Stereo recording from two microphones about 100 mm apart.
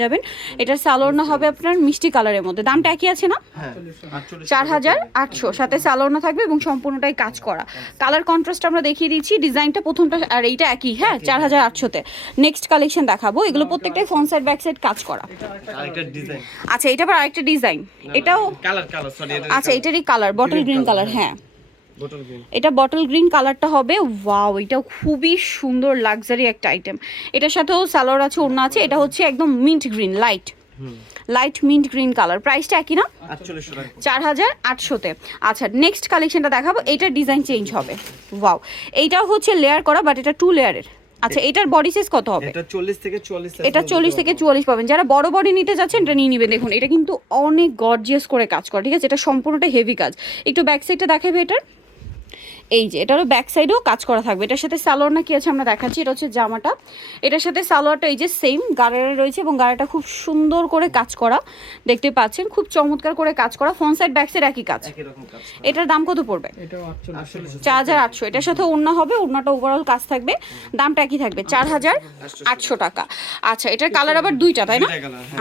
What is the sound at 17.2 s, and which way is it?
A woman's voice, 50° right (ahead or behind).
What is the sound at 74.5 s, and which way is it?
A woman's voice, 55° right (ahead or behind).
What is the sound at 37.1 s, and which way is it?
A woman's voice, 60° right (ahead or behind).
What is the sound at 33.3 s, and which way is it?
A woman's voice, 20° right (ahead or behind).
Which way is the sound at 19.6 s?
35° right (ahead or behind).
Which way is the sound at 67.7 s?
60° right (ahead or behind).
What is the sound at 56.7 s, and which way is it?
A woman's voice, 45° right (ahead or behind).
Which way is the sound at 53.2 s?
90° right.